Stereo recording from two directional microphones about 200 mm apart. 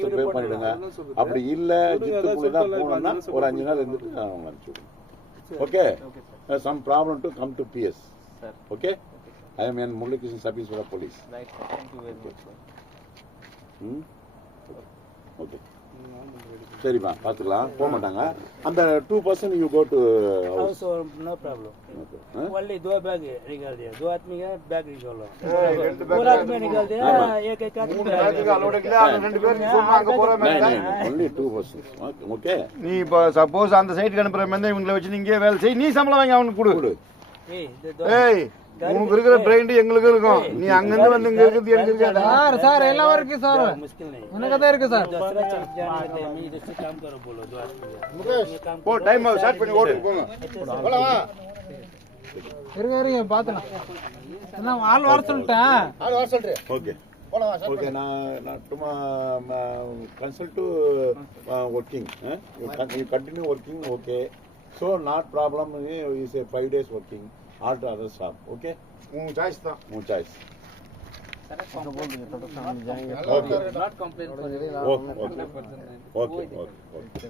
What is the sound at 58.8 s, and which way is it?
Speech, 20° right (ahead or behind).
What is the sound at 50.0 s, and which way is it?
Speech, 45° right (ahead or behind).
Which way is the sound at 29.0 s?
25° right (ahead or behind).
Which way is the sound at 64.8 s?
35° right (ahead or behind).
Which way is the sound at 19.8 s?
25° right (ahead or behind).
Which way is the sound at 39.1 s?
5° right (ahead or behind).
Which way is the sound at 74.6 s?
20° left (ahead or behind).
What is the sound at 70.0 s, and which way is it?
Speech, 35° right (ahead or behind).